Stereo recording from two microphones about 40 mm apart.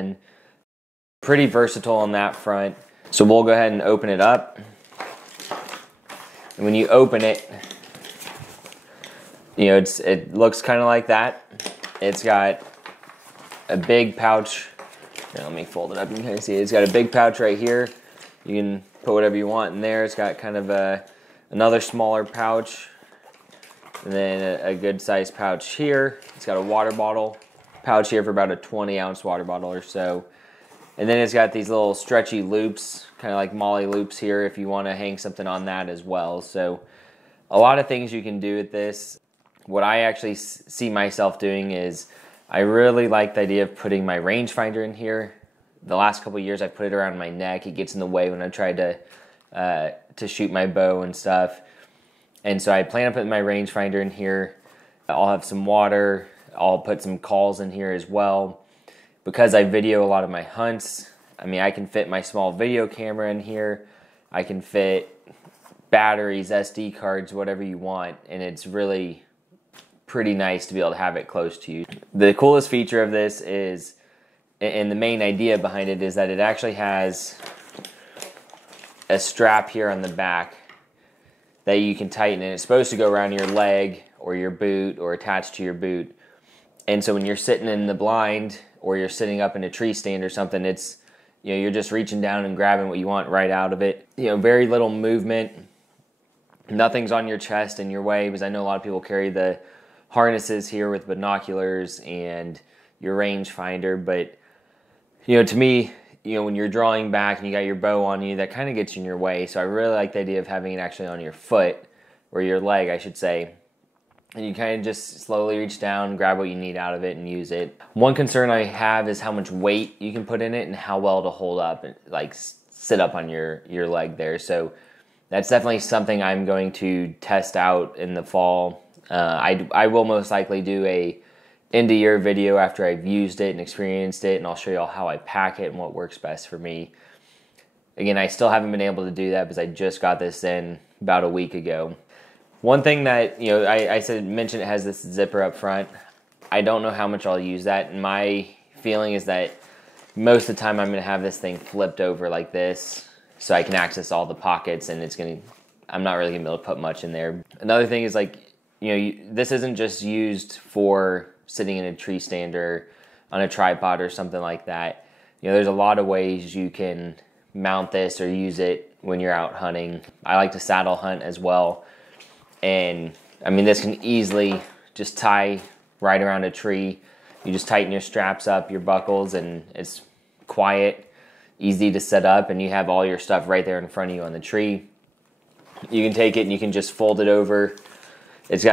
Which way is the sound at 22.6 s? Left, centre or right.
Centre.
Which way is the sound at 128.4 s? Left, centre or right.
Centre.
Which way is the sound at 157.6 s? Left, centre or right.
Centre.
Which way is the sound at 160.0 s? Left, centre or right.
Centre.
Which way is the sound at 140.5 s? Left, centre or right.
Centre.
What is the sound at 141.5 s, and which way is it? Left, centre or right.
Speech, centre.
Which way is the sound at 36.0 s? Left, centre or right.
Centre.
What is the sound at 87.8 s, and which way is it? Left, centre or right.
Speech, centre.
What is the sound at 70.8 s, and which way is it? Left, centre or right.
Speech, centre.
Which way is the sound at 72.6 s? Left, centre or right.
Right.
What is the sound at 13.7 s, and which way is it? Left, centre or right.
Speech, centre.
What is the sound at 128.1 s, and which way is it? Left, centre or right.
Speech, centre.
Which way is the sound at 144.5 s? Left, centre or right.
Left.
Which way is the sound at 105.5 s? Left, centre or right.
Centre.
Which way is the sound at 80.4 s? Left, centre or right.
Centre.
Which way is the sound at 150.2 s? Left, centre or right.
Centre.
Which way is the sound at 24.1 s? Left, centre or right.
Centre.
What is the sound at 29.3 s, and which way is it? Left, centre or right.
Speech, centre.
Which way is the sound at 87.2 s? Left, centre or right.
Left.